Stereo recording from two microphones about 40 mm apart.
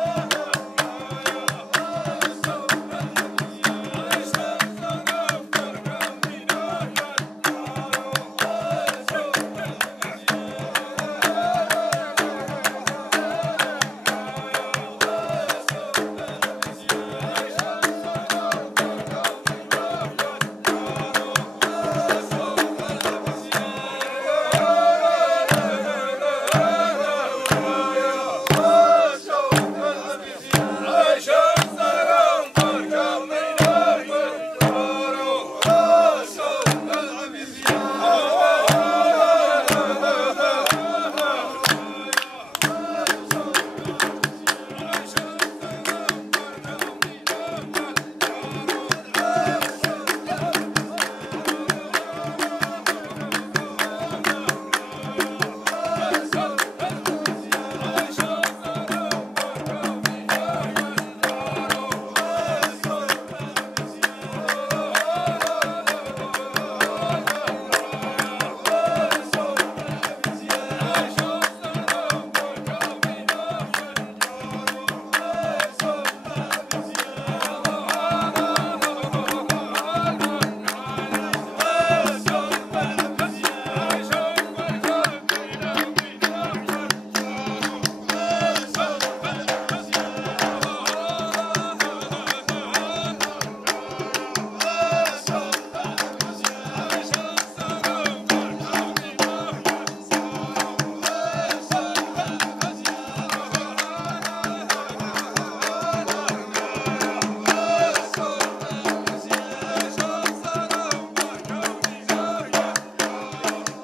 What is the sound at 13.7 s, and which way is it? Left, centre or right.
Music, centre.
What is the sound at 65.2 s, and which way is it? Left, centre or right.
Music, centre.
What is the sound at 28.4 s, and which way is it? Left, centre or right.
Music, centre.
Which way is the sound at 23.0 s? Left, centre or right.
Centre.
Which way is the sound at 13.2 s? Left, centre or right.
Left.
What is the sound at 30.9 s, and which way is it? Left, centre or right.
Chant, centre.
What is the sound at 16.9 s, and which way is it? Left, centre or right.
Music, centre.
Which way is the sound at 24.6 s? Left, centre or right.
Left.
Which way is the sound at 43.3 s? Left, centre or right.
Centre.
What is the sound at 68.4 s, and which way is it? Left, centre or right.
Music, centre.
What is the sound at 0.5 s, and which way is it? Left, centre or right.
Chant, centre.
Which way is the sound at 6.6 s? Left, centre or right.
Centre.